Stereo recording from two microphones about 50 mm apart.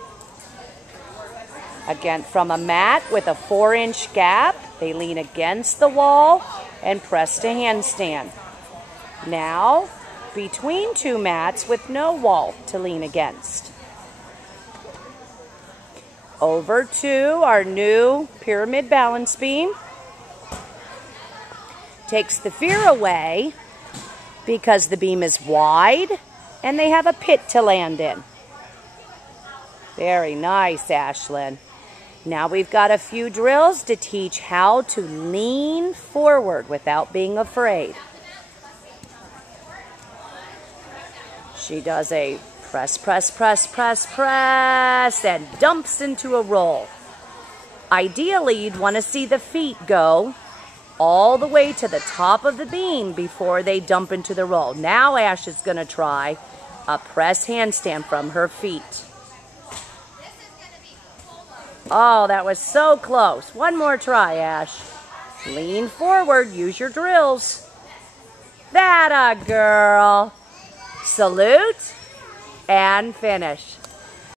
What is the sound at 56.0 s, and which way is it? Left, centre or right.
Speech, centre.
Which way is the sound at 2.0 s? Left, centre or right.
Centre.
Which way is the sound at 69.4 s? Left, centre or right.
Centre.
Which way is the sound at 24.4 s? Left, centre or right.
Right.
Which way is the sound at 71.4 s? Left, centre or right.
Centre.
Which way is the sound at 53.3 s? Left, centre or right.
Centre.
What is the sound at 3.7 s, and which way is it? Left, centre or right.
Speech, centre.